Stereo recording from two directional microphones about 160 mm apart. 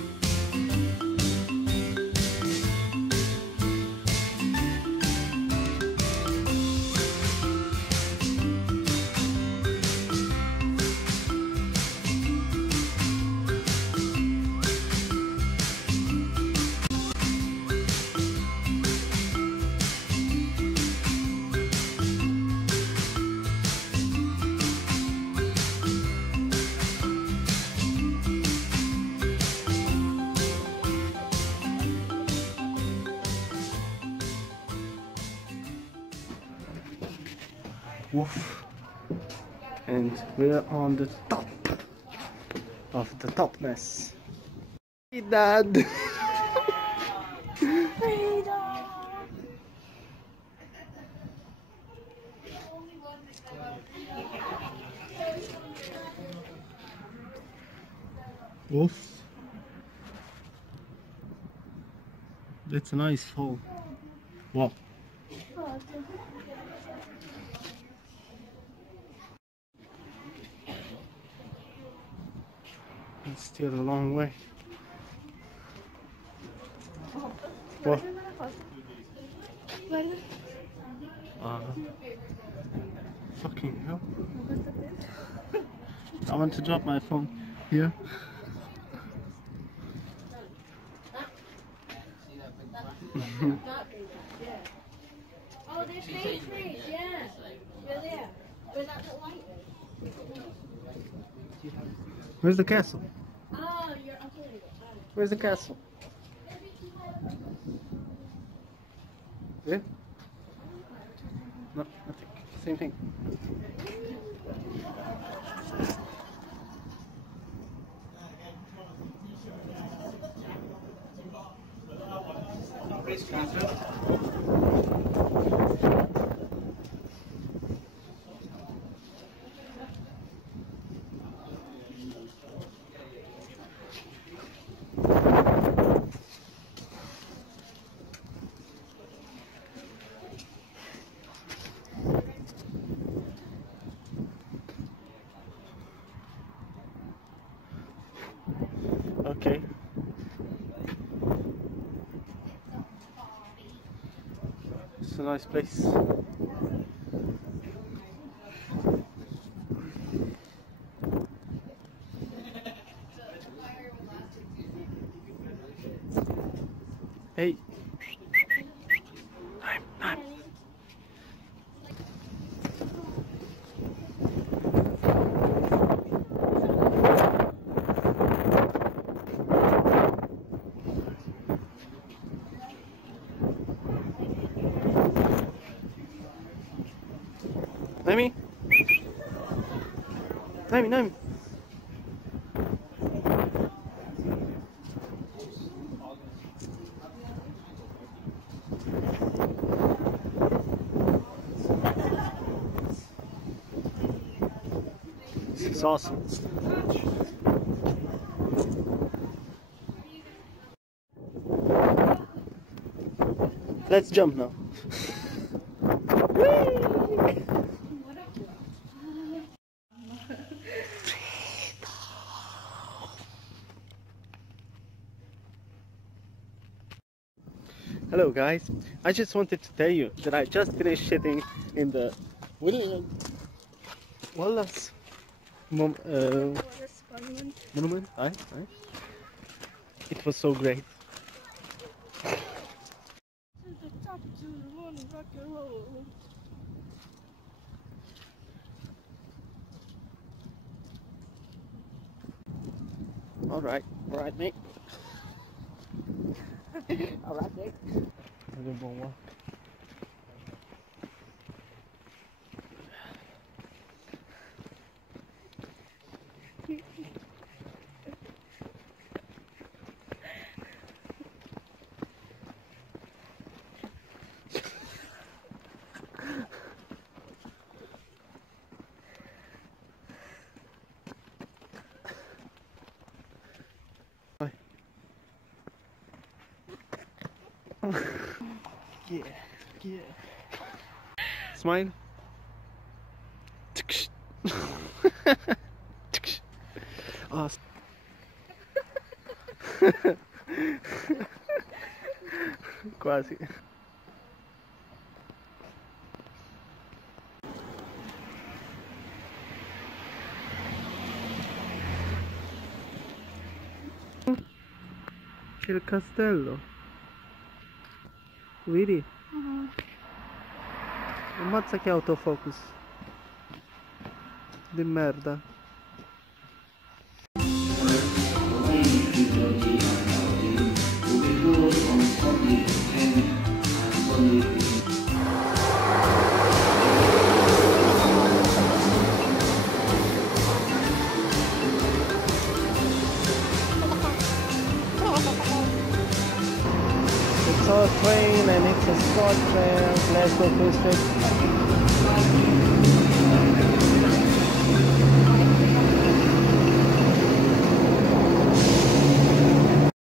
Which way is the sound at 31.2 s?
Centre (ahead or behind).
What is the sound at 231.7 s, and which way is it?
Speech, 30° right (ahead or behind).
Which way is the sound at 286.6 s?
10° right (ahead or behind).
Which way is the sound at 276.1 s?
15° right (ahead or behind).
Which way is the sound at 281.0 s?
5° right (ahead or behind).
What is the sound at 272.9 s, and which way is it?
Clip-clop, 20° right (ahead or behind).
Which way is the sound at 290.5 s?
5° left (ahead or behind).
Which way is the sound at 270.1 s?
10° right (ahead or behind).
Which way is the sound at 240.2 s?
10° right (ahead or behind).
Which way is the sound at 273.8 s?
15° right (ahead or behind).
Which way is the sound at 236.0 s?
10° right (ahead or behind).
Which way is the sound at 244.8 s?
Centre (ahead or behind).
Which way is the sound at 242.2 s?
5° right (ahead or behind).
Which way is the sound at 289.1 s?
Centre (ahead or behind).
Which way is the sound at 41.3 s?
15° right (ahead or behind).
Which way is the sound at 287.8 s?
Centre (ahead or behind).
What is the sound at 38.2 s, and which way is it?
A man's voice, 10° right (ahead or behind).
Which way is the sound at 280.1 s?
Centre (ahead or behind).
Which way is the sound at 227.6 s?
5° right (ahead or behind).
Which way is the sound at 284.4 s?
Centre (ahead or behind).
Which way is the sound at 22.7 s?
Centre (ahead or behind).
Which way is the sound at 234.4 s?
15° left (ahead or behind).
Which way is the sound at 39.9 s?
10° right (ahead or behind).